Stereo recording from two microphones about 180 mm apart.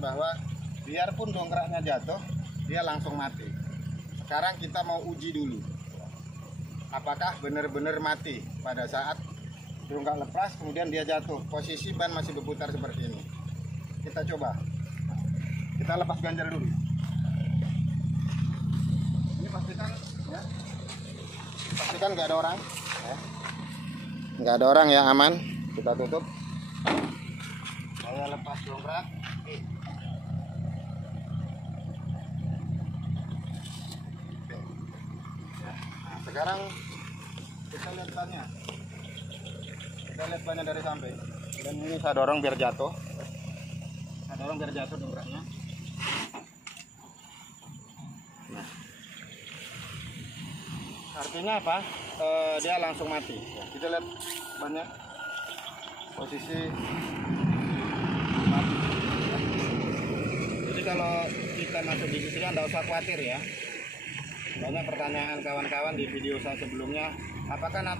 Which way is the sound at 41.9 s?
15° left (ahead or behind).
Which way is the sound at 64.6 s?
15° left (ahead or behind).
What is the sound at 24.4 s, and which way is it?
Speech, 30° right (ahead or behind).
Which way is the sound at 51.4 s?
10° left (ahead or behind).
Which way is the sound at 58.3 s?
5° right (ahead or behind).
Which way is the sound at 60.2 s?
50° right (ahead or behind).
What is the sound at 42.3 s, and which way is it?
Speech, centre (ahead or behind).